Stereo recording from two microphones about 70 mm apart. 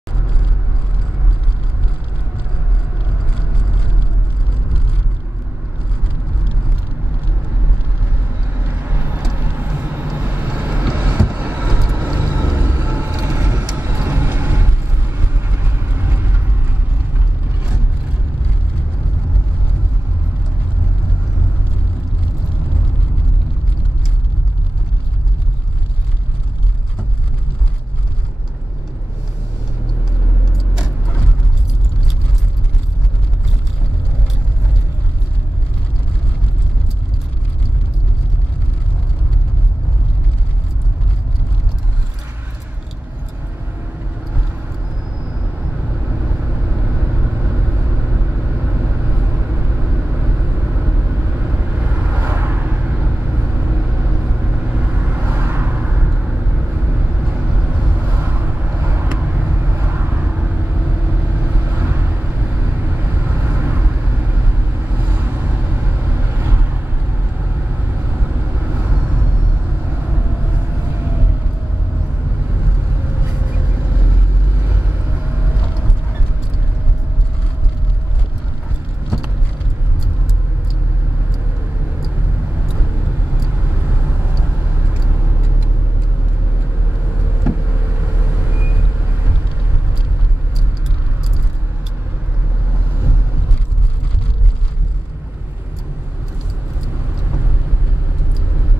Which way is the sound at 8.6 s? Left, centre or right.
Right.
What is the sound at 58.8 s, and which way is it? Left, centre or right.
Vehicle, right.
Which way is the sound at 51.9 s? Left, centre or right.
Right.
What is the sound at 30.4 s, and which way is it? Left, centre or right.
Vehicle, centre.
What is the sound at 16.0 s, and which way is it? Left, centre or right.
Vehicle, right.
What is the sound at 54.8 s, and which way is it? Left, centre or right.
Vehicle, centre.